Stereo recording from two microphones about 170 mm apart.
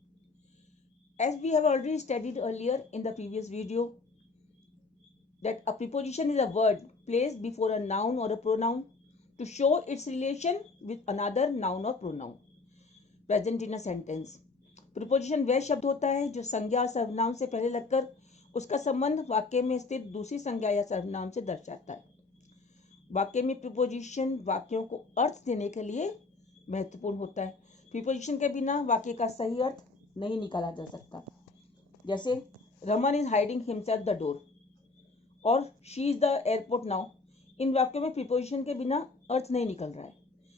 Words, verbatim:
As we have already studied earlier in the previous video, that a preposition is a word placed before a noun or a pronoun to show its relation with another noun or pronoun present in a sentence. Preposition वह शब्द होता है जो संज्ञा और सर्वनाम से पहले लगकर उसका संबंध वाक्य में स्थित दूसरी संज्ञा या सर्वनाम से दर्शाता है। वाक्य में प्रीपोजिशन वाक्यों को अर्थ देने के लिए महत्वपूर्ण होता है। प्रीपोजिशन के बिना वाक्य का सही अर्थ नहीं निकाला जा सकता। जैसे Raman is hiding himself the door और she is the airport now. इन वाक्यों में प्रीपोजिशन के बिना अर्थ नहीं निकल रहा है।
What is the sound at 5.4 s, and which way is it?
Speech, 40° left (ahead or behind).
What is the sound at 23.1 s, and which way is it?
Speech, 45° left (ahead or behind).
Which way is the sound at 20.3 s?
40° left (ahead or behind).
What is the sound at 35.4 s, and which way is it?
Speech, 40° left (ahead or behind).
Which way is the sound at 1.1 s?
40° left (ahead or behind).